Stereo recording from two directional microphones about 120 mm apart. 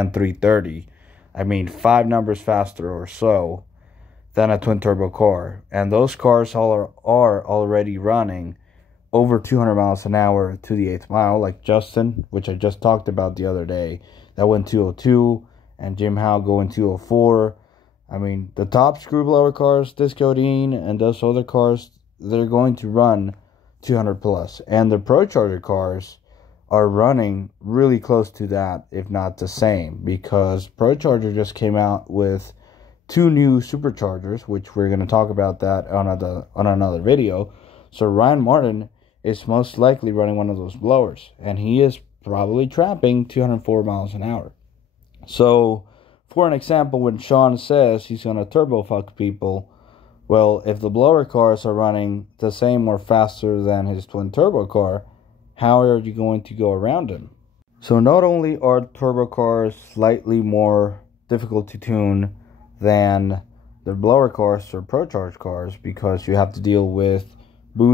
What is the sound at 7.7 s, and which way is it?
Speech, 5° right (ahead or behind).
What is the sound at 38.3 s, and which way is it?
Speech, 35° left (ahead or behind).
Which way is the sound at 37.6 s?
50° left (ahead or behind).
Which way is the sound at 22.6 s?
30° left (ahead or behind).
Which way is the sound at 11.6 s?
45° left (ahead or behind).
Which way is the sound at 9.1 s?
20° left (ahead or behind).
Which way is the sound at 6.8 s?
15° left (ahead or behind).